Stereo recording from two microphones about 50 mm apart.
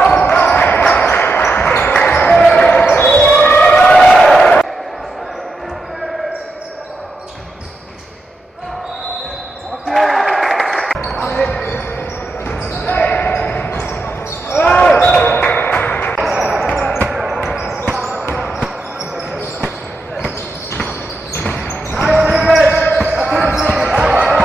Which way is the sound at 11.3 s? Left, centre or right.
Left.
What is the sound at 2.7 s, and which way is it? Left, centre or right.
Basketball bounce, left.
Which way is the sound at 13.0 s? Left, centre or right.
Left.